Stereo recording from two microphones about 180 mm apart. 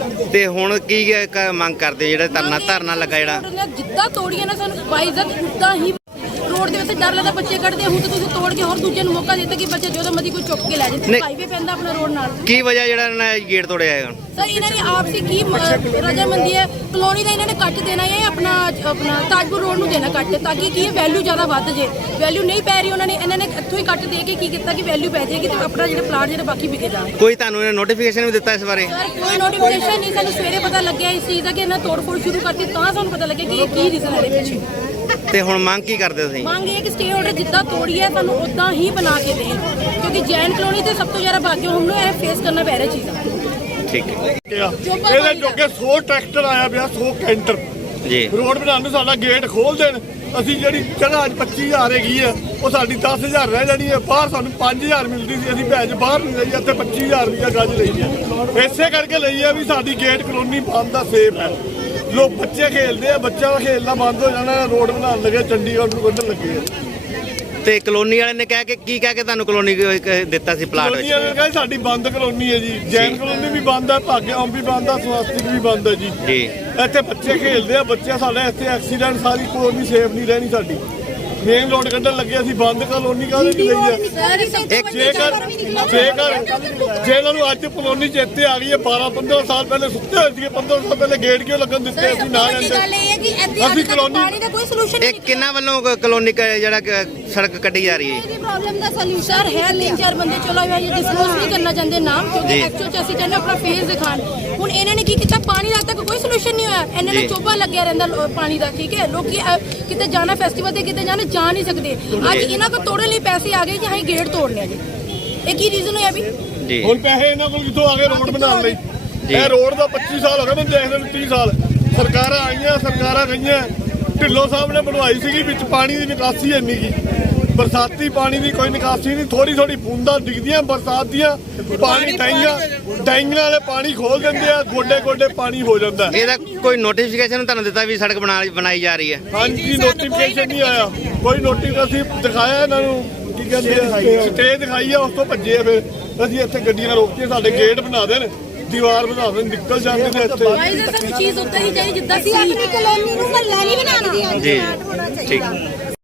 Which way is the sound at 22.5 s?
30° left (ahead or behind).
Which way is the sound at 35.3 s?
10° left (ahead or behind).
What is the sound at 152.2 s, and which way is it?
Speech, 40° left (ahead or behind).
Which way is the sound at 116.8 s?
35° right (ahead or behind).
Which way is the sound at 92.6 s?
65° left (ahead or behind).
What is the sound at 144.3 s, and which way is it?
Speech, centre (ahead or behind).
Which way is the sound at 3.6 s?
30° left (ahead or behind).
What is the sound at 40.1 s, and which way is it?
Speech, 35° left (ahead or behind).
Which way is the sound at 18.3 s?
Centre (ahead or behind).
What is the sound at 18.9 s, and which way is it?
Speech, 25° left (ahead or behind).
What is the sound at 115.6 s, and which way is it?
Speech, 25° left (ahead or behind).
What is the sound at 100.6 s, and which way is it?
Speech, 10° left (ahead or behind).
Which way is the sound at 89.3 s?
Centre (ahead or behind).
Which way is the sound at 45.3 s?
Centre (ahead or behind).